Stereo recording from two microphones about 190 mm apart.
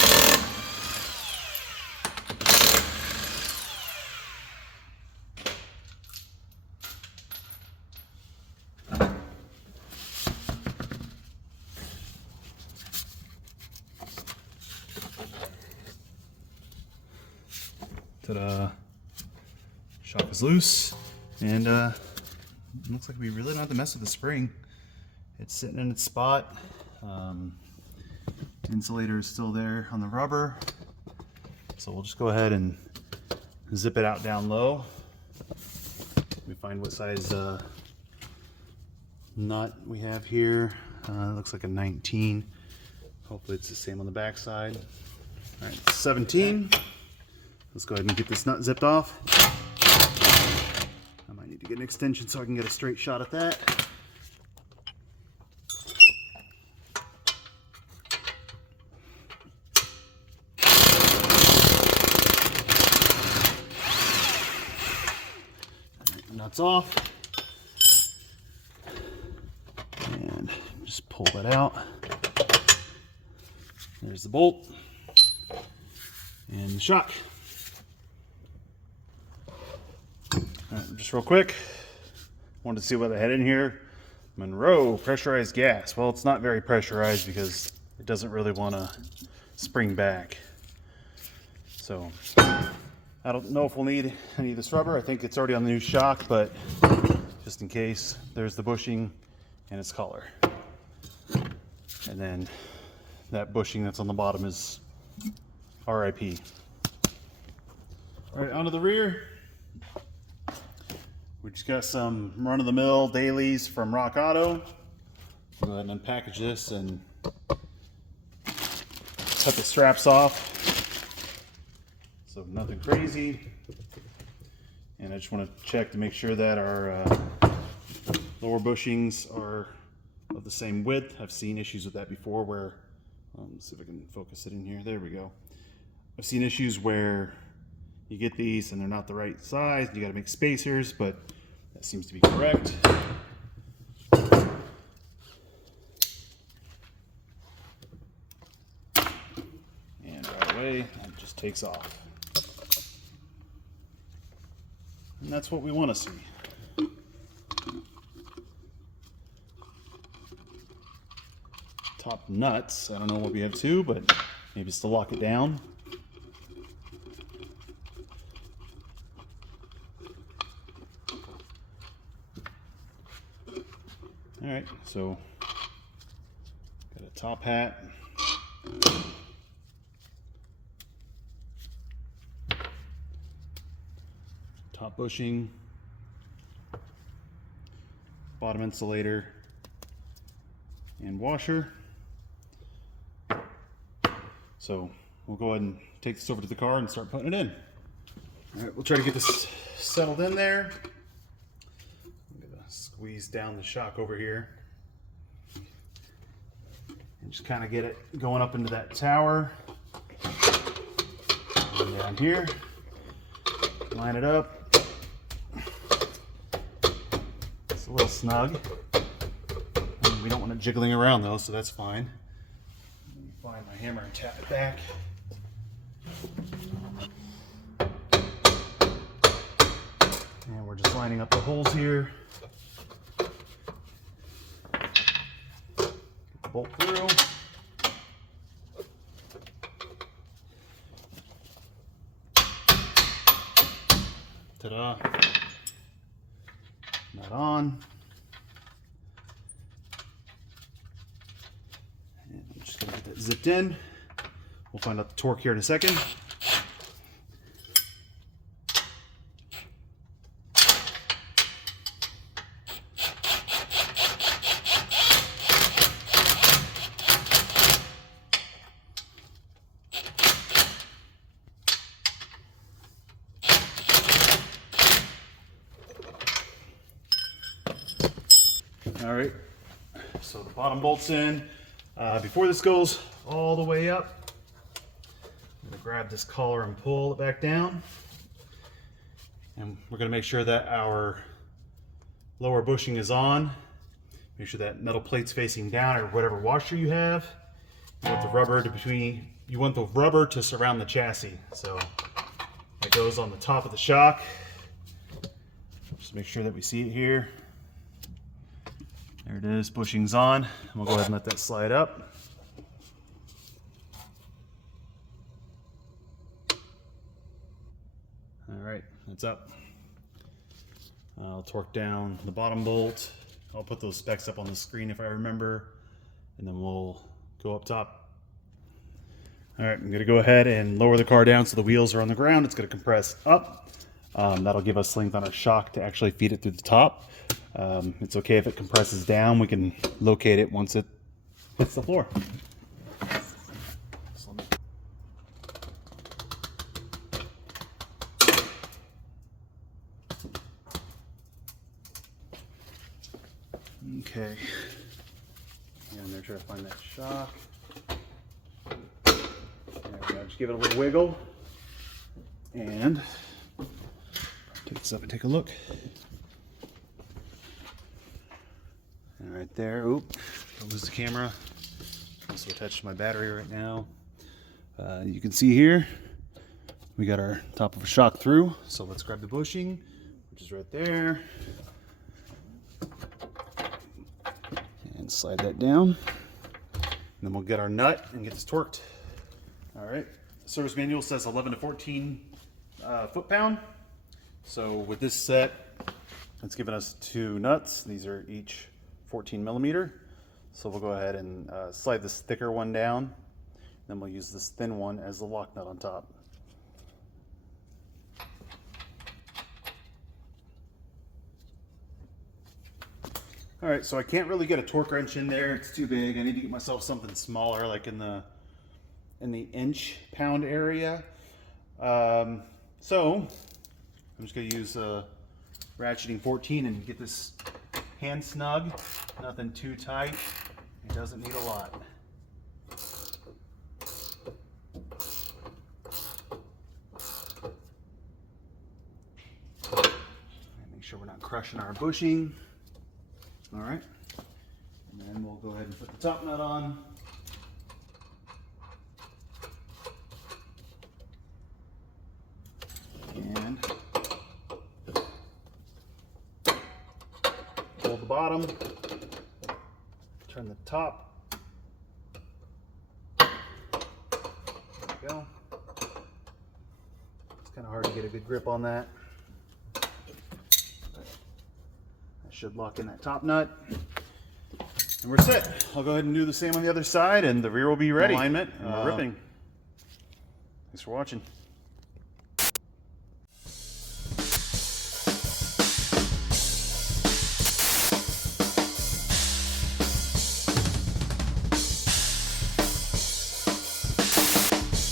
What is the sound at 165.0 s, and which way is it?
Speech, 40° left (ahead or behind).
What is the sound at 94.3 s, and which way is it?
Speech, 20° left (ahead or behind).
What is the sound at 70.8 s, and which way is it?
Speech, 30° left (ahead or behind).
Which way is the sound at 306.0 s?
35° left (ahead or behind).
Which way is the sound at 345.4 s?
Centre (ahead or behind).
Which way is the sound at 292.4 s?
35° left (ahead or behind).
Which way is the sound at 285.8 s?
25° left (ahead or behind).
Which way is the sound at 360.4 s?
Centre (ahead or behind).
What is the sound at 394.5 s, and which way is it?
Speech, 55° left (ahead or behind).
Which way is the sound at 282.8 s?
30° left (ahead or behind).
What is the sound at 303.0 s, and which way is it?
Speech, 35° left (ahead or behind).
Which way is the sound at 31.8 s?
30° left (ahead or behind).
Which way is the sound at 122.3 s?
45° left (ahead or behind).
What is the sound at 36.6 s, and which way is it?
Speech, 10° left (ahead or behind).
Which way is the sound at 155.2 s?
45° left (ahead or behind).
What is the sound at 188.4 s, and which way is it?
Speech, 50° left (ahead or behind).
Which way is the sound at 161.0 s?
30° left (ahead or behind).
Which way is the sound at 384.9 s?
25° right (ahead or behind).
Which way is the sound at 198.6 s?
45° left (ahead or behind).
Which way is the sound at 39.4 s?
25° left (ahead or behind).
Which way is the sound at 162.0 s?
40° left (ahead or behind).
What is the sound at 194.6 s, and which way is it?
Speech, 45° left (ahead or behind).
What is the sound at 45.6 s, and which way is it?
Speech, 20° left (ahead or behind).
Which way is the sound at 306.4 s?
30° left (ahead or behind).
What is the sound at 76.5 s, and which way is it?
Speech, 30° left (ahead or behind).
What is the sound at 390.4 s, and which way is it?
Speech, 30° left (ahead or behind).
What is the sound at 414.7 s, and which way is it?
Speech, 70° left (ahead or behind).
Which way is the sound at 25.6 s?
45° left (ahead or behind).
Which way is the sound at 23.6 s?
60° left (ahead or behind).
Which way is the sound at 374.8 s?
50° right (ahead or behind).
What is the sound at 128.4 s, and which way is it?
Speech, 45° left (ahead or behind).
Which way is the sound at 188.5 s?
45° left (ahead or behind).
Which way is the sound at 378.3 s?
25° right (ahead or behind).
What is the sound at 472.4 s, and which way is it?
Speech, 5° left (ahead or behind).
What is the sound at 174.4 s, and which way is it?
Speech, 40° left (ahead or behind).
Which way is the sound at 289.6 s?
35° left (ahead or behind).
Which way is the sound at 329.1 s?
45° left (ahead or behind).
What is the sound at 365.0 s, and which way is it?
Speech, 55° right (ahead or behind).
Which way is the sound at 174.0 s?
30° left (ahead or behind).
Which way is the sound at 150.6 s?
35° left (ahead or behind).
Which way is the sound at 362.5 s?
15° right (ahead or behind).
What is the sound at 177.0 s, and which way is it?
Speech, 40° left (ahead or behind).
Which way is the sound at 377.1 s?
45° right (ahead or behind).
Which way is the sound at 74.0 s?
30° left (ahead or behind).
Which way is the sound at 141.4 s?
45° left (ahead or behind).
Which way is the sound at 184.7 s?
40° left (ahead or behind).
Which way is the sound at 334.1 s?
40° left (ahead or behind).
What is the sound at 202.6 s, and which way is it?
Speech, 50° left (ahead or behind).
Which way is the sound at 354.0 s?
Centre (ahead or behind).